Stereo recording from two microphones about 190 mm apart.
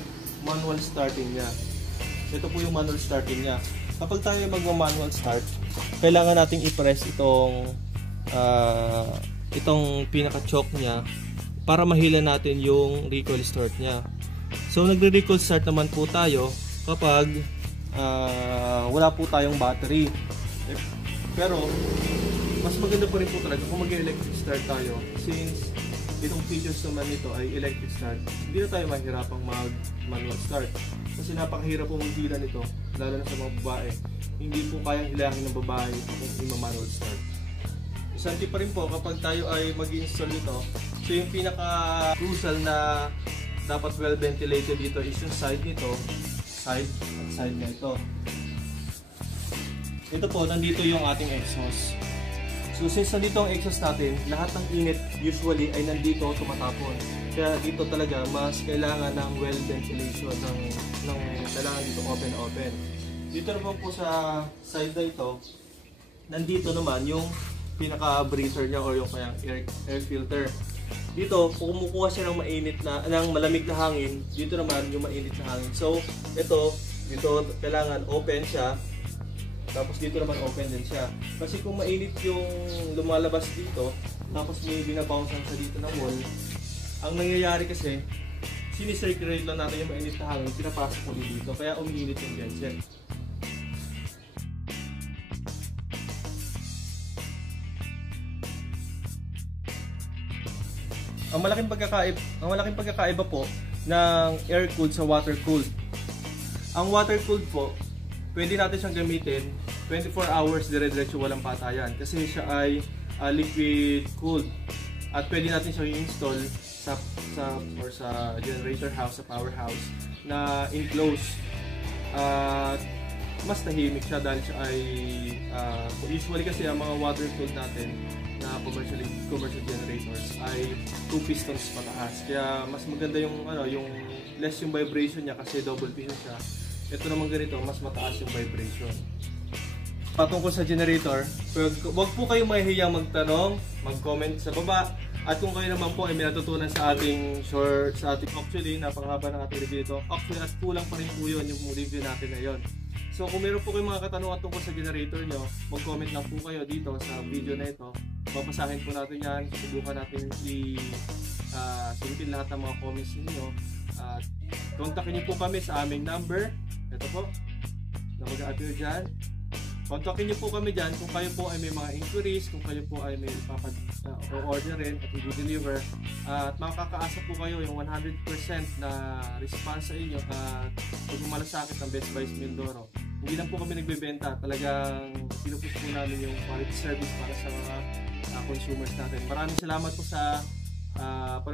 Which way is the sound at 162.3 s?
Centre (ahead or behind).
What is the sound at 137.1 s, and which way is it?
Speech, centre (ahead or behind).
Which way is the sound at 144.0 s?
Centre (ahead or behind).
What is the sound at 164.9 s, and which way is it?
Speech, centre (ahead or behind).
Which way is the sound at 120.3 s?
Centre (ahead or behind).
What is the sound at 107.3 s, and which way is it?
Speech, 5° right (ahead or behind).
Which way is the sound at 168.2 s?
Centre (ahead or behind).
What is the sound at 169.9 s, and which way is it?
Music, centre (ahead or behind).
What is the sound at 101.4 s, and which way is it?
Speech, 5° right (ahead or behind).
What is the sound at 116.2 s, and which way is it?
Speech, centre (ahead or behind).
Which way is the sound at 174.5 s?
Centre (ahead or behind).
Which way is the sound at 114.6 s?
Centre (ahead or behind).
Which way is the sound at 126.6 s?
Centre (ahead or behind).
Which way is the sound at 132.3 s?
Centre (ahead or behind).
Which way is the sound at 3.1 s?
20° right (ahead or behind).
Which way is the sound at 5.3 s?
30° right (ahead or behind).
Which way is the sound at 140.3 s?
Centre (ahead or behind).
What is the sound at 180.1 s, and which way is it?
Music, centre (ahead or behind).